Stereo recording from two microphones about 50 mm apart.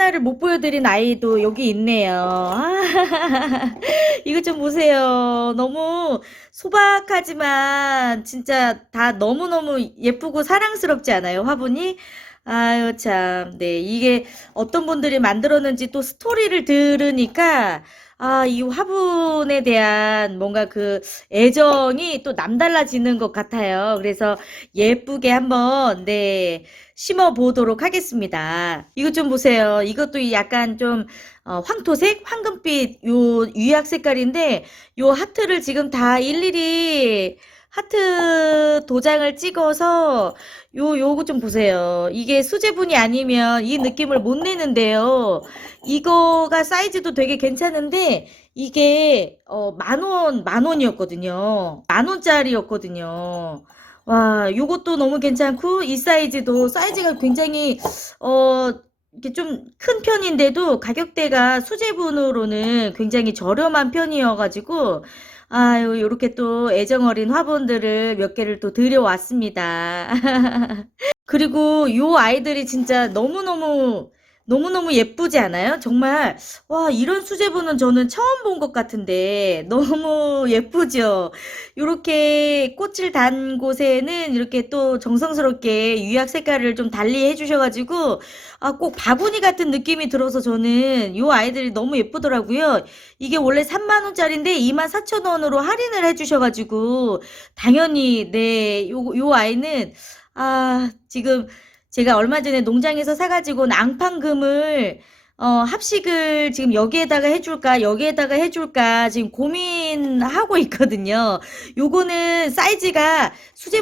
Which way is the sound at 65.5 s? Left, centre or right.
Centre.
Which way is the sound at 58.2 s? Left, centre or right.
Left.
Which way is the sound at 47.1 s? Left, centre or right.
Left.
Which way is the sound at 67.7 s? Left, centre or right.
Left.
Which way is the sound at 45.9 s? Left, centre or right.
Centre.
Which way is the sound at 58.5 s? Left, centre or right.
Centre.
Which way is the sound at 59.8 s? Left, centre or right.
Left.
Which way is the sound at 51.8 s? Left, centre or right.
Centre.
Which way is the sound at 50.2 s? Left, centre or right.
Centre.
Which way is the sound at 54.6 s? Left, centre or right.
Centre.